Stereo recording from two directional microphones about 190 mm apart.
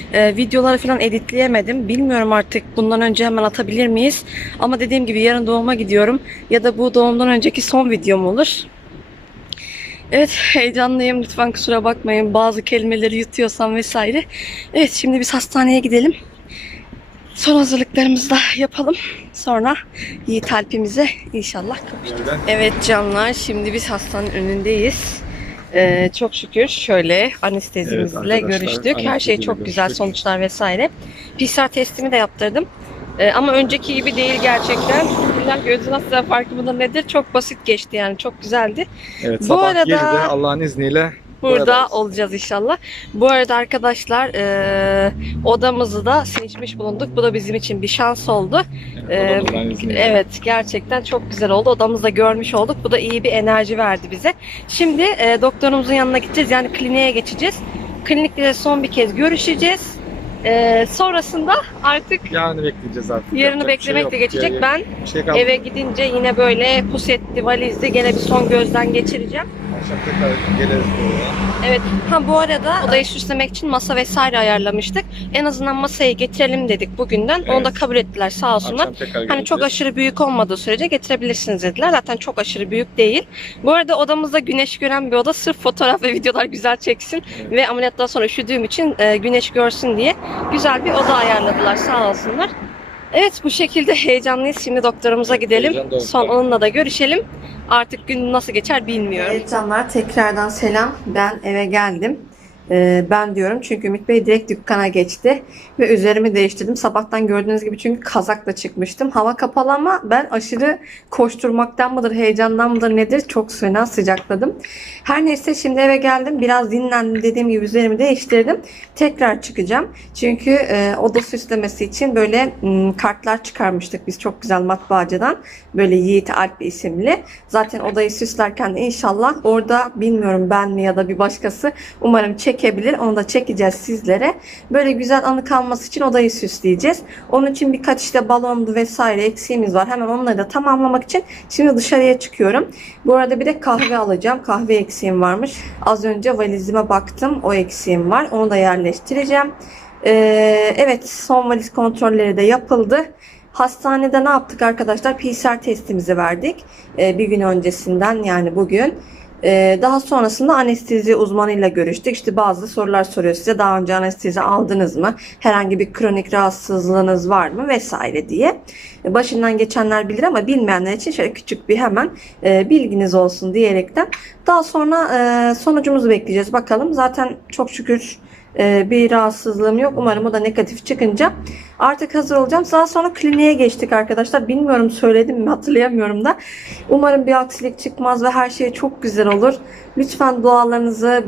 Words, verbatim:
Ee, videoları falan editleyemedim. Bilmiyorum artık bundan önce hemen atabilir miyiz? Ama dediğim gibi yarın doğuma gidiyorum. Ya da bu doğumdan önceki son videom olur. Evet, heyecanlıyım. Lütfen kusura bakmayın. Bazı kelimeleri yutuyorsam vesaire. Evet, şimdi biz hastaneye gidelim. Son hazırlıklarımızı da yapalım. Sonra Yiğit Alp'imize inşallah kavuşturalım. Evet canlar, şimdi biz hastanenin önündeyiz. Ee, çok şükür şöyle anestezimizle evet, görüştük. Her şey çok görüştük. Güzel, sonuçlar vesaire. P C R testimi de yaptırdım. Ee, ama önceki gibi değil gerçekten. Bilmem gözü nasıl farkı bunda nedir? Çok basit geçti yani, çok güzeldi. Evet, bu arada Allah'ın izniyle burada buradayız. Olacağız inşallah. Bu arada arkadaşlar e, odamızı da seçmiş bulunduk. Bu da bizim için bir şans oldu. Evet, e, evet gerçekten çok güzel oldu. Odamızı da görmüş olduk. Bu da iyi bir enerji verdi bize. Şimdi e, doktorumuzun yanına gideceğiz. Yani kliniğe geçeceğiz. Klinikte son bir kez görüşeceğiz. E, sonrasında artık yarını bekleyeceğiz artık. Yarını beklemekle şey geçecek. Ya, ben şey eve gidince yine böyle pusetti, valizdi. Gene bir son gözden geçireceğim. Geliriz buraya. Evet. Ha bu arada odayı süslemek için masa vesaire ayarlamıştık. En azından masayı getirelim dedik bugünden. Evet. Onu da kabul ettiler sağ olsunlar. Hani çok aşırı büyük olmadığı sürece getirebilirsiniz dediler. Zaten çok aşırı büyük değil. Bu arada odamızda güneş gören bir oda. Sırf fotoğraf ve videolar güzel çeksin. Evet. Ve ameliyattan sonra üşüdüğüm için e, güneş görsün diye güzel bir oda ayarladılar sağ olsunlar. Evet, bu şekilde heyecanlıyız. Şimdi doktorumuza gidelim. Son onunla da görüşelim. Artık gün nasıl geçer bilmiyorum. Evet canlar, tekrardan selam. Ben eve geldim. Ee, ben diyorum çünkü Ümit Bey direkt dükkana geçti. Ve üzerimi değiştirdim. Sabahtan gördüğünüz gibi çünkü kazakla çıkmıştım. Hava kapalı ama ben aşırı koşturmaktan mıdır, heyecandan mıdır nedir? Çok fena sıcakladım. Her neyse şimdi eve geldim. Biraz dinlendim. Dediğim gibi üzerimi değiştirdim. Tekrar çıkacağım. Çünkü e, oda süslemesi için böyle m, kartlar çıkarmıştık biz çok güzel matbaacıdan. Böyle Yiğit Alp isimli. Zaten odayı süslerken de inşallah orada bilmiyorum ben mi ya da bir başkası umarım çekebilir. Onu da çekeceğiz sizlere. Böyle güzel anı kalması için odayı süsleyeceğiz. Onun için birkaç işte balondu vesaire eksiğimiz var. Hemen onları da tamamlamak için şimdi dışarıya çıkıyorum. Bu arada bir de kahve alacağım. Kahve eksiğim varmış. Az önce valizime baktım. O eksiğim var. Onu da yerleştireceğim. Ee, evet, son valiz kontrolleri de yapıldı. Hastanede ne yaptık arkadaşlar? P C R testimizi verdik. Ee, bir gün öncesinden yani bugün. Ee, daha sonrasında anestezi uzmanıyla görüştük. İşte bazı sorular soruyor size. Daha önce anestezi aldınız mı? Herhangi bir kronik rahatsızlığınız var mı? Vesaire diye. Başından geçenler bilir ama bilmeyenler için şöyle küçük bir hemen e, bilginiz olsun diyerekten. Daha sonra e, sonucumuzu bekleyeceğiz. Bakalım. Zaten çok şükür e, bir rahatsızlığım yok. Umarım o da negatif çıkınca artık hazır olacağım. Daha sonra kliniğe geçtik arkadaşlar. Bilmiyorum söyledim mi hatırlayamıyorum da. Umarım bir aksilik çıkmaz ve her şey çok güzel olur. Lütfen dualarınızı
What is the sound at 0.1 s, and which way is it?
Speech, 10° right (ahead or behind).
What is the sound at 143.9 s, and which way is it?
Speech, 5° right (ahead or behind).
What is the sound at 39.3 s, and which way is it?
Speech, 10° right (ahead or behind).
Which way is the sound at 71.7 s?
5° left (ahead or behind).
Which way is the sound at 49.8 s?
5° left (ahead or behind).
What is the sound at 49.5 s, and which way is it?
Speech, 10° right (ahead or behind).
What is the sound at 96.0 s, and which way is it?
Speech, 5° left (ahead or behind).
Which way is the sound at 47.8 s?
5° left (ahead or behind).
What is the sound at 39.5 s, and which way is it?
Speech, centre (ahead or behind).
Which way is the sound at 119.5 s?
Centre (ahead or behind).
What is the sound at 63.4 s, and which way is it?
Speech, 10° left (ahead or behind).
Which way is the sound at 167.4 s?
Centre (ahead or behind).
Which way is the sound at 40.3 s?
20° right (ahead or behind).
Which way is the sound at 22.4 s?
Centre (ahead or behind).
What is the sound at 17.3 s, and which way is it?
Speech, 5° right (ahead or behind).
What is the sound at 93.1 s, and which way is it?
Speech, 5° left (ahead or behind).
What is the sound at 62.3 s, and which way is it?
Speech, 10° right (ahead or behind).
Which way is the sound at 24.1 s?
5° right (ahead or behind).